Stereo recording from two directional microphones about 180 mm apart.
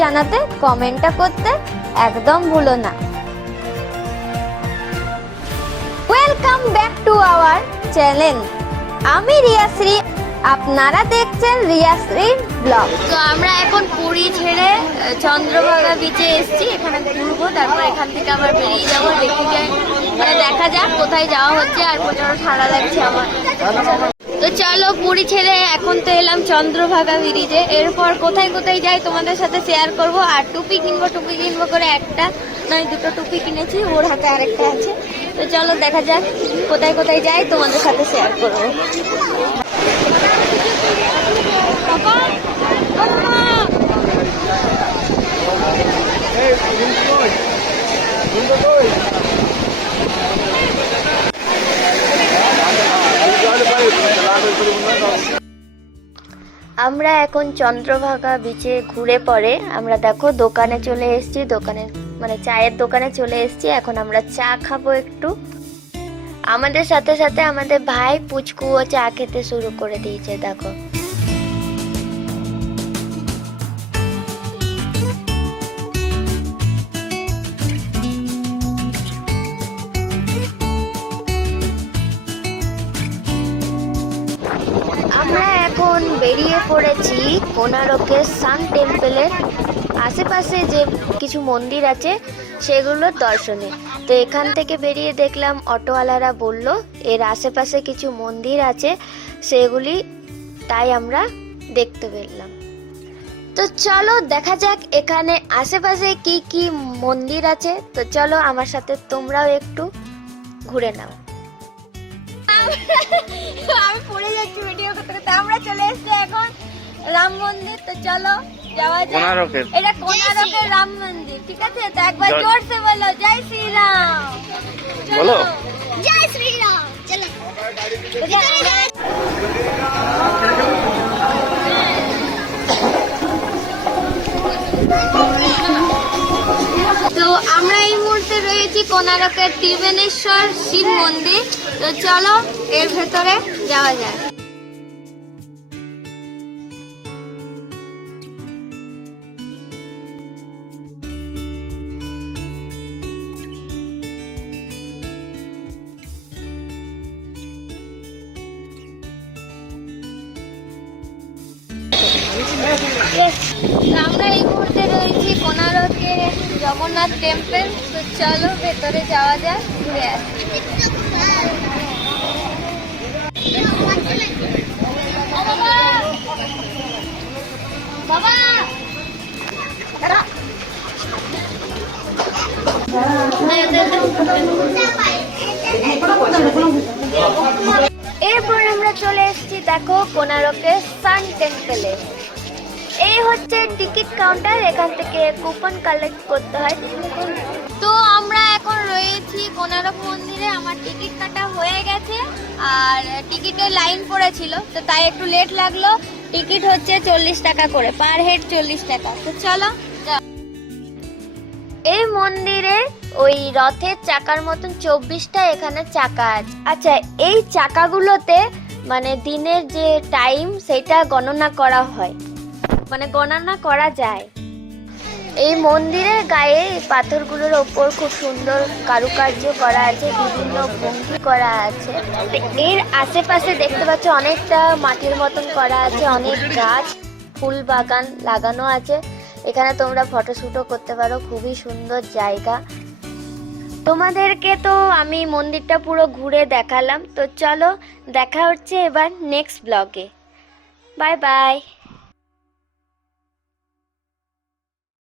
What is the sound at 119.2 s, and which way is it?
Speech, 15° left (ahead or behind).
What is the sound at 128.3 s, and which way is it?
Music, 35° left (ahead or behind).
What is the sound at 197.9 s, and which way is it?
Music, centre (ahead or behind).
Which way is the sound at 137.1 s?
Centre (ahead or behind).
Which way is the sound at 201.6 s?
5° left (ahead or behind).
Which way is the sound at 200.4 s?
5° left (ahead or behind).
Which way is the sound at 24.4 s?
5° left (ahead or behind).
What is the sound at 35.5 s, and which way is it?
Speech, 35° left (ahead or behind).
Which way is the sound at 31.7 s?
Centre (ahead or behind).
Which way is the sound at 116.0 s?
20° left (ahead or behind).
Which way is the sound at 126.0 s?
60° left (ahead or behind).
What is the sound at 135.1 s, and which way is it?
A child's voice, 15° left (ahead or behind).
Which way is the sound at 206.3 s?
35° left (ahead or behind).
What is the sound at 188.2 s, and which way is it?
Music, 15° right (ahead or behind).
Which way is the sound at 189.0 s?
10° right (ahead or behind).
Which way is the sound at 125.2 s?
15° left (ahead or behind).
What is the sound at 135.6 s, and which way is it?
Music, centre (ahead or behind).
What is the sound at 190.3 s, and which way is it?
Speech, 5° left (ahead or behind).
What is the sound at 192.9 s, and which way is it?
A child's voice, 10° right (ahead or behind).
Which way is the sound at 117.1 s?
20° left (ahead or behind).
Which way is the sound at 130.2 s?
10° left (ahead or behind).